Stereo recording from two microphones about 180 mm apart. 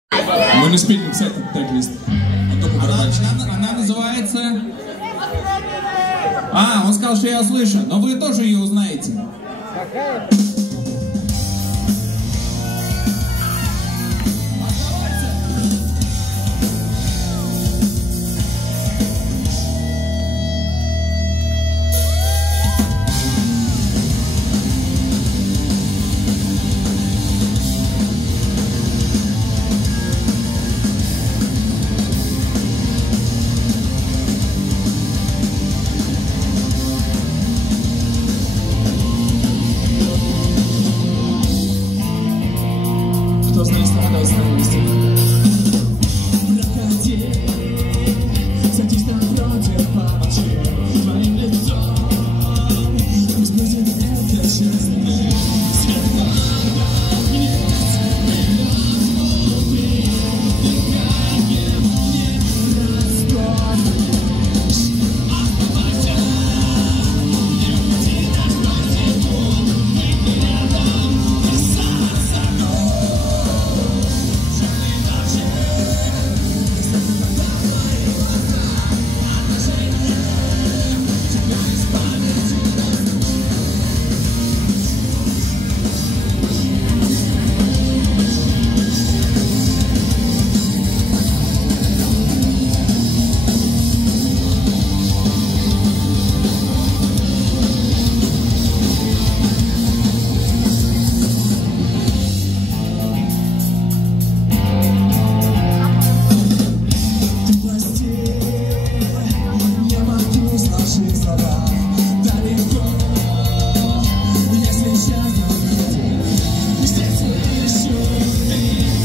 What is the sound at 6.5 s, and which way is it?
A man's voice, 30° right (ahead or behind).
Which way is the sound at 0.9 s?
30° right (ahead or behind).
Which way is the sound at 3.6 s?
35° right (ahead or behind).